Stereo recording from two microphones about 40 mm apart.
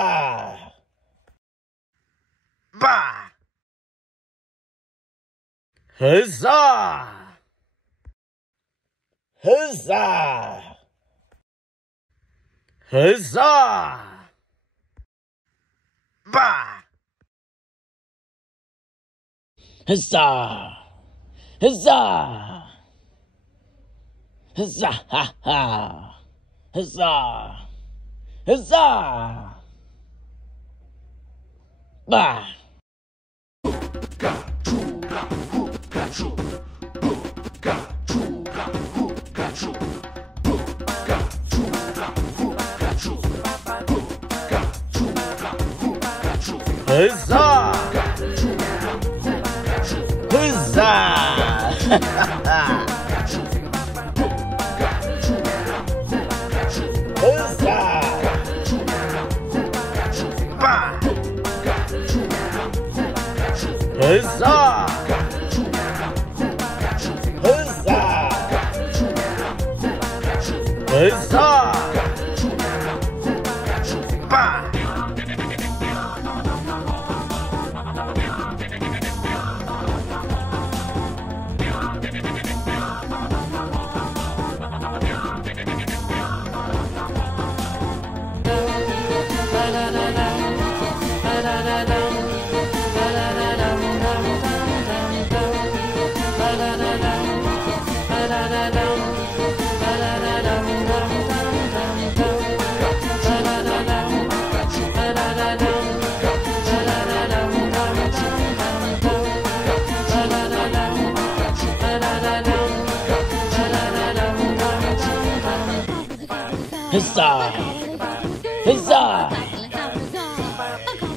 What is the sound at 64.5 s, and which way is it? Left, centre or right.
Music, centre.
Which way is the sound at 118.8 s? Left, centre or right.
Centre.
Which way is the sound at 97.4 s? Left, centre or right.
Right.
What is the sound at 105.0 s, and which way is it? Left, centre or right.
Music, centre.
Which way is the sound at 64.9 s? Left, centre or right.
Centre.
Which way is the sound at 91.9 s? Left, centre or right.
Centre.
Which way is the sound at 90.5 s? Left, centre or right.
Right.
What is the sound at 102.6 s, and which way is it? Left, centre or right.
Music, centre.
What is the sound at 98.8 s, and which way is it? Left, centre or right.
Music, centre.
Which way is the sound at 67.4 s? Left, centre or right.
Centre.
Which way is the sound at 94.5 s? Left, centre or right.
Centre.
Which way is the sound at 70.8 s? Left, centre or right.
Centre.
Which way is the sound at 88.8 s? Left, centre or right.
Right.